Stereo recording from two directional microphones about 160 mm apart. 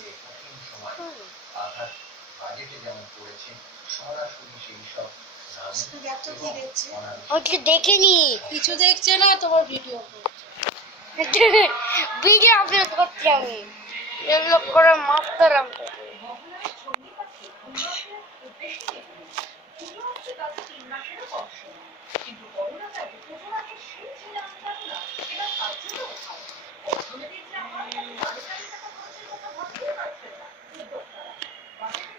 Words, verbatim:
কঠিন সময় আঘাত বাজেটে যেমন পড়েছে, সরাসরি সেই সব দেখিনি, কিছু দেখছে না, তোমার ভিডিও ভিডিও আপলোড করছি আমি, ডেভেলপ করে মাস্টার আমি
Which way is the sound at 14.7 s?
5° left (ahead or behind).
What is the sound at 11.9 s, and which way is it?
A child's voice, 15° left (ahead or behind).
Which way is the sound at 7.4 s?
10° right (ahead or behind).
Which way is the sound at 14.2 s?
20° left (ahead or behind).